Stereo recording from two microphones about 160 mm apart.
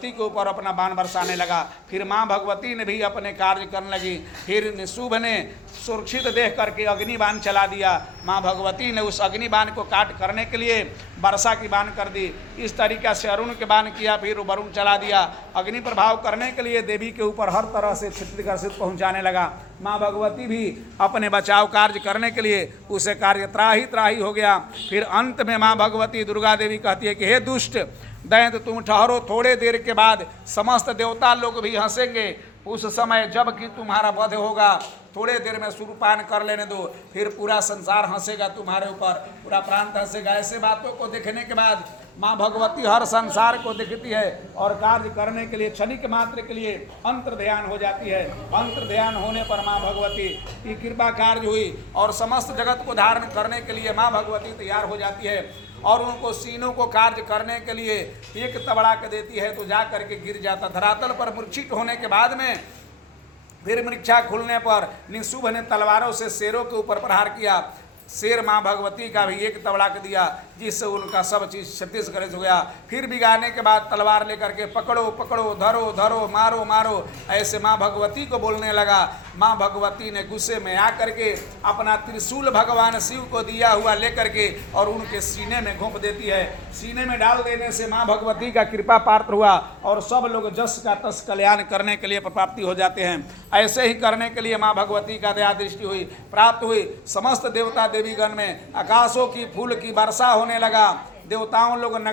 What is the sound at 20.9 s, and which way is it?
A man's voice, centre (ahead or behind).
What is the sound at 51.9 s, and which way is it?
A man's voice, 20° left (ahead or behind).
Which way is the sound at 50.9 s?
45° left (ahead or behind).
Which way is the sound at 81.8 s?
30° left (ahead or behind).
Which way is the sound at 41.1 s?
60° left (ahead or behind).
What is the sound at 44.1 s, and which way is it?
A man's voice, 5° left (ahead or behind).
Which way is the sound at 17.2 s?
15° right (ahead or behind).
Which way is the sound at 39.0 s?
55° left (ahead or behind).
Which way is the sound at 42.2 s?
40° left (ahead or behind).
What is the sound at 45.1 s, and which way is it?
Speech, 50° left (ahead or behind).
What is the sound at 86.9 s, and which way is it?
A man's voice, 50° left (ahead or behind).